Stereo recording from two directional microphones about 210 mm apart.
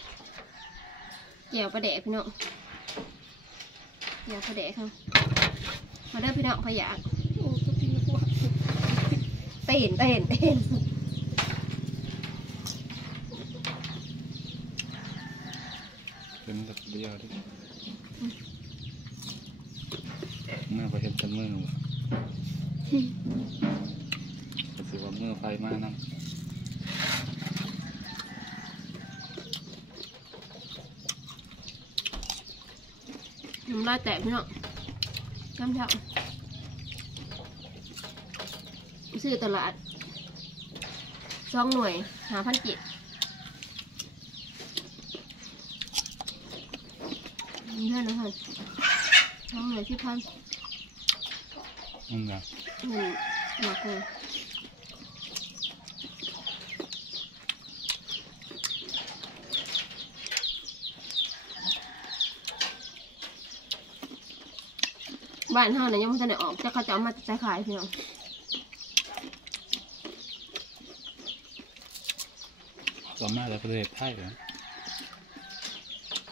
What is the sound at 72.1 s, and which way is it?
Bird, 35° right (ahead or behind).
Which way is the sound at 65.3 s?
15° right (ahead or behind).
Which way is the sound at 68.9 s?
35° right (ahead or behind).